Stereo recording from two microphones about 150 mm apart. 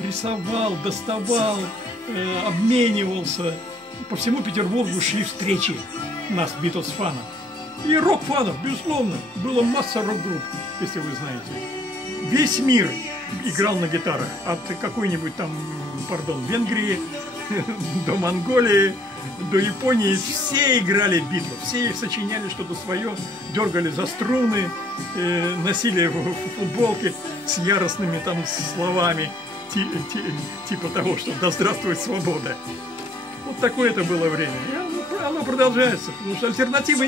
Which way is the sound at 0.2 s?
45° right (ahead or behind).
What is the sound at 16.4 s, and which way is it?
Speech, 20° right (ahead or behind).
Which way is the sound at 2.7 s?
45° right (ahead or behind).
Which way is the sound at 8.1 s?
40° right (ahead or behind).